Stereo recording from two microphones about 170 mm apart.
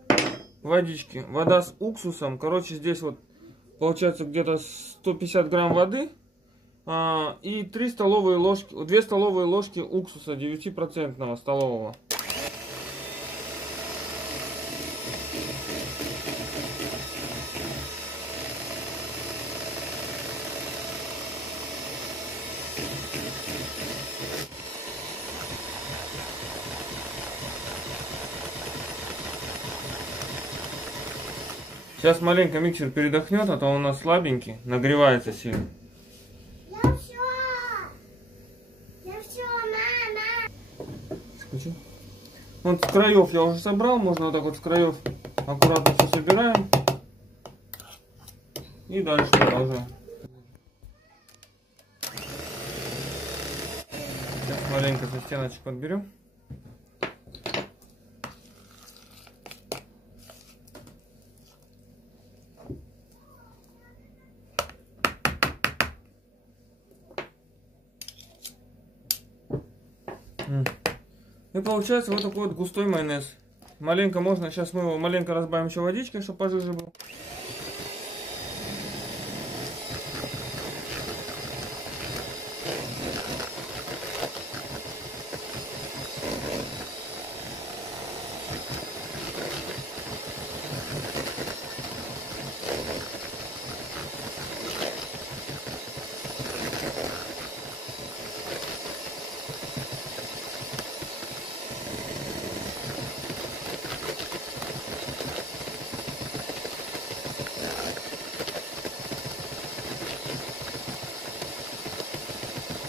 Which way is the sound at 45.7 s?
15° right (ahead or behind).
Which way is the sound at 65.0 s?
15° right (ahead or behind).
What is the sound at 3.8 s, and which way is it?
Speech, 40° right (ahead or behind).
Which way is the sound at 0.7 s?
10° right (ahead or behind).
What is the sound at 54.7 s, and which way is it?
Speech, 10° right (ahead or behind).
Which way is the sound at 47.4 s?
10° right (ahead or behind).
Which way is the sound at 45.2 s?
10° right (ahead or behind).